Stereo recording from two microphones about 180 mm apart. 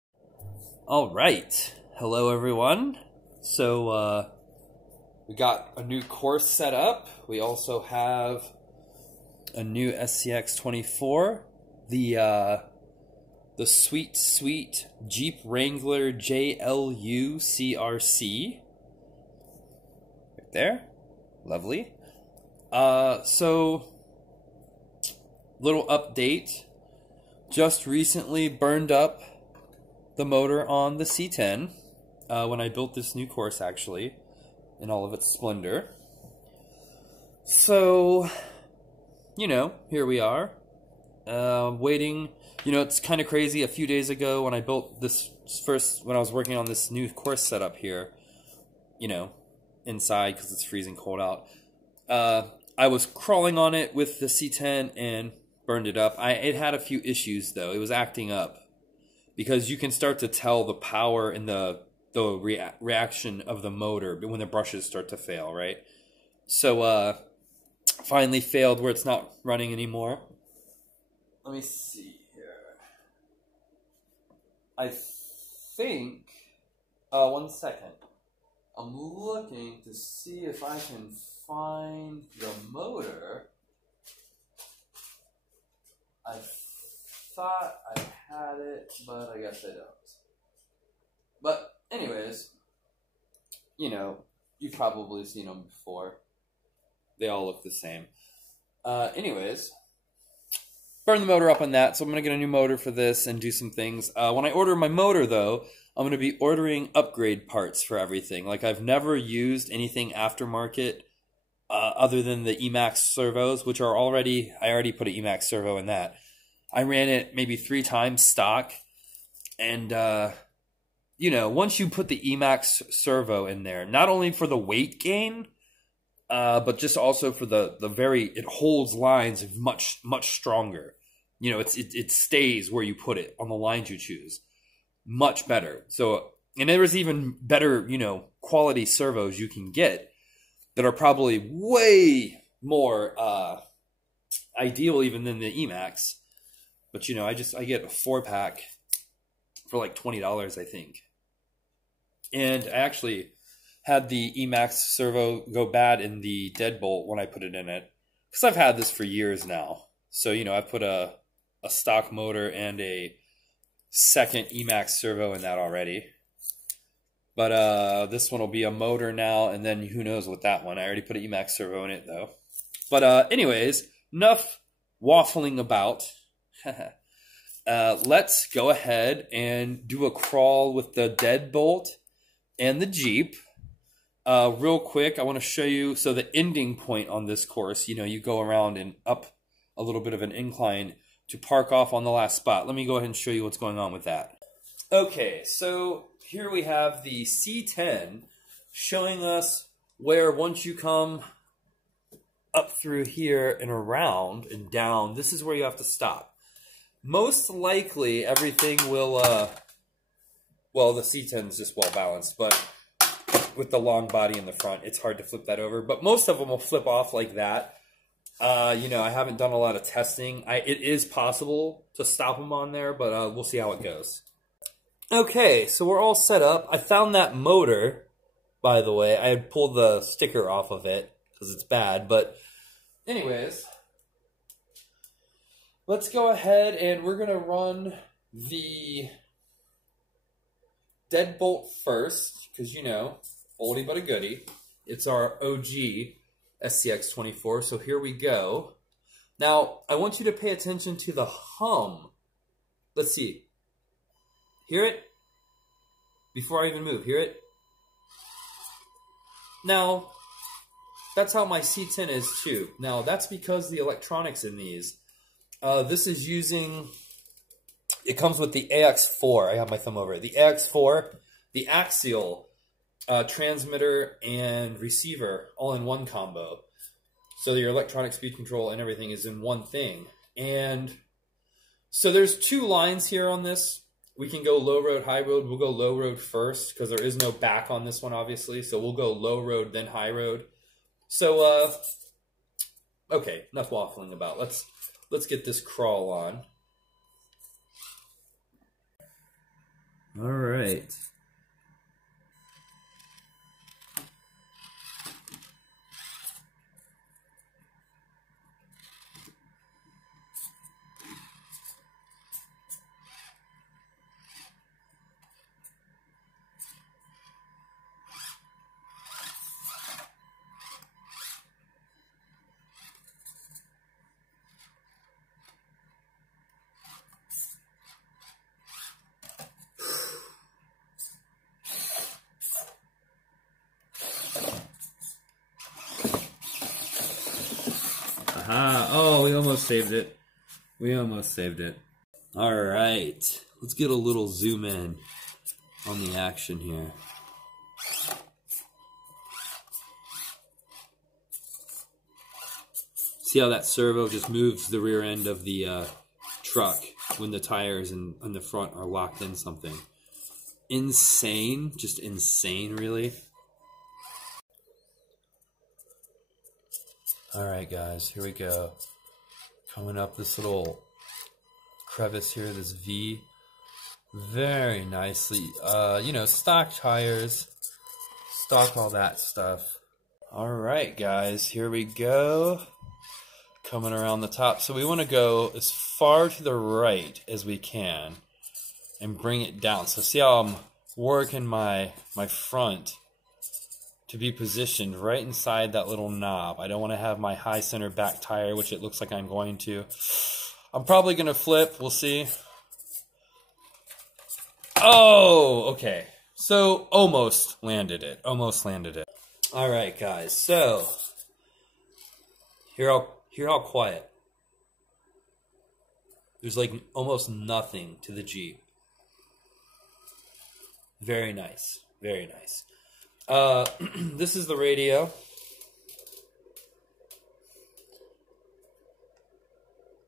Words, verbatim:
All right. Hello, everyone. So uh, we got a new course set up. We also have a new S C X twenty-four, the uh, the sweet, sweet Jeep Wrangler J L U C R C. Right there. Lovely. Uh, so, little update. Just recently burned up the motor on the C ten uh, when I built this new course, actually, in all of its splendor. So, you know, here we are, uh, waiting. You know, it's kind of crazy. A few days ago, when I built this first, when I was working on this new course setup here, you know, inside because it's freezing cold out, uh, I was crawling on it with the C ten and burned it up. I it had a few issues though. It was acting up. Because you can start to tell the power and the the rea reaction of the motor when the brushes start to fail, right? So, uh, finally failed where it's not running anymore. Let me see here. I think, uh, one second. I'm looking to see if I can find the motor. I thought I had it, but I guess I don't. But anyways, you know, you've probably seen them before. They all look the same. Uh, anyways, burn the motor up on that, so I'm going to get a new motor for this and do some things. Uh, when I order my motor, though, I'm going to be ordering upgrade parts for everything. Like, I've never used anything aftermarket uh, other than the Emax servos, which are already, I already put an Emax servo in that. I ran it maybe three times stock, and, uh, you know, once you put the Emax servo in there, not only for the weight gain, uh, but just also for the, the very, it holds lines much, much stronger. You know, it's, it, it stays where you put it on the lines you choose. Much better. So, and there's even better, you know, quality servos you can get that are probably way more uh, ideal even than the Emax. But, you know, I just, I get a four pack for like twenty dollars, I think. And I actually had the Emax servo go bad in the deadbolt when I put it in it. Because I've had this for years now. So, you know, I put a, a stock motor and a second Emax servo in that already. But uh, this one will be a motor now, and then who knows with that one. I already put an Emax servo in it, though. But uh, anyways, enough waffling about. uh, let's go ahead and do a crawl with the deadbolt and the Jeep. Uh, real quick, I want to show you, so the ending point on this course, you know, you go around and up a little bit of an incline to park off on the last spot. Let me go ahead and show you what's going on with that. Okay, so here we have the C ten showing us where once you come up through here and around and down, this is where you have to stop. Most likely, everything will, uh, well, the C ten is just well balanced, but with the long body in the front, it's hard to flip that over. But most of them will flip off like that. Uh, you know, I haven't done a lot of testing. I, it is possible to stop them on there, but uh, we'll see how it goes. Okay, so we're all set up. I found that motor by the way. I pulled the sticker off of it because it's bad. But anyways, let's go ahead and we're going to run the Deadbolt first because, you know, oldie but a goodie. It's our O G S C X twenty-four. So here we go. Now, I want you to pay attention to the hum. Let's see. Hear it? Before I even move, hear it? Now, that's how my C ten is too. Now, that's because the electronics in these. Uh, this is using, it comes with the A X four. I have my thumb over it. The A X four, the axial uh, transmitter and receiver all in one combo. So your electronic speed control and everything is in one thing. And so there's two lines here on this. We can go low road, high road. We'll go low road first because there is no back on this one, obviously. So we'll go low road, then high road. So, uh, okay, enough waffling about. Let's let's get this crawl on. All right. Ah, oh, we almost saved it. We almost saved it. All right, let's get a little zoom in on the action here. See how that servo just moves the rear end of the uh, truck when the tires in, in the front are locked in something. Insane, just insane, really. Alright guys, here we go. Coming up this little crevice here, this V. Very nicely. Uh, you know, stock tires. Stock all that stuff. Alright guys, here we go. Coming around the top. So we want to go as far to the right as we can. And bring it down. So see how I'm working my, my front to be positioned right inside that little knob. I don't want to have my high center back tire, which it looks like I'm going to. I'm probably going to flip. We'll see. Oh, okay. So almost landed it. Almost landed it. All right, guys. So hear how, hear how quiet. There's like almost nothing to the Jeep. Very nice. Very nice. Uh, this is the radio.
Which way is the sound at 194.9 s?
15° left (ahead or behind).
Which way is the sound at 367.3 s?
30° left (ahead or behind).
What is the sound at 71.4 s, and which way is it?
A man's voice, 5° right (ahead or behind).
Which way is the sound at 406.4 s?
5° left (ahead or behind).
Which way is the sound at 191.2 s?
Centre (ahead or behind).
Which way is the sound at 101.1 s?
5° left (ahead or behind).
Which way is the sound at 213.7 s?
15° left (ahead or behind).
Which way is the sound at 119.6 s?
Centre (ahead or behind).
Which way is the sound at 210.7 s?
15° left (ahead or behind).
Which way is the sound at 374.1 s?
30° left (ahead or behind).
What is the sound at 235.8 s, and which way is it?
Speech, 30° right (ahead or behind).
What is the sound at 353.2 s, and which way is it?
Speech, centre (ahead or behind).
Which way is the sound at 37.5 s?
10° left (ahead or behind).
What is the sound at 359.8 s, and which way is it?
Filing, 10° left (ahead or behind).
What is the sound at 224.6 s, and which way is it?
Speech, 15° right (ahead or behind).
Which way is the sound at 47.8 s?
Centre (ahead or behind).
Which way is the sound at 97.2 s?
5° left (ahead or behind).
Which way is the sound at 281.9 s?
25° right (ahead or behind).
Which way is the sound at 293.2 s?
25° right (ahead or behind).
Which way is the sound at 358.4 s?
Centre (ahead or behind).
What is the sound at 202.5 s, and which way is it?
Speech, 10° left (ahead or behind).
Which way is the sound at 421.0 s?
Centre (ahead or behind).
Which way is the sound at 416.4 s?
Centre (ahead or behind).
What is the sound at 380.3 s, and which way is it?
Speech, 5° left (ahead or behind).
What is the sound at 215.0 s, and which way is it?
Speech, 15° left (ahead or behind).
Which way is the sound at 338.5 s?
15° right (ahead or behind).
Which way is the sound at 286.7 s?
25° right (ahead or behind).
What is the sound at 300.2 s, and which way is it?
Speech, 15° right (ahead or behind).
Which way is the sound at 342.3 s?
Centre (ahead or behind).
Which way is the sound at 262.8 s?
25° right (ahead or behind).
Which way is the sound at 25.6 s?
5° left (ahead or behind).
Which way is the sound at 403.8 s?
5° left (ahead or behind).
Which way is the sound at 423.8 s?
Centre (ahead or behind).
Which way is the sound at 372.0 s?
30° left (ahead or behind).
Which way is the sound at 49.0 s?
Centre (ahead or behind).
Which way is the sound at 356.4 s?
Centre (ahead or behind).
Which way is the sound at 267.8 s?
20° right (ahead or behind).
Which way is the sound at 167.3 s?
Centre (ahead or behind).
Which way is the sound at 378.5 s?
45° left (ahead or behind).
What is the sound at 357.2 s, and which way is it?
Speech, centre (ahead or behind).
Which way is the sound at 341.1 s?
10° left (ahead or behind).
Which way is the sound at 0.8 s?
Centre (ahead or behind).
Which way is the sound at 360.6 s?
Centre (ahead or behind).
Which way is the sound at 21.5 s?
Centre (ahead or behind).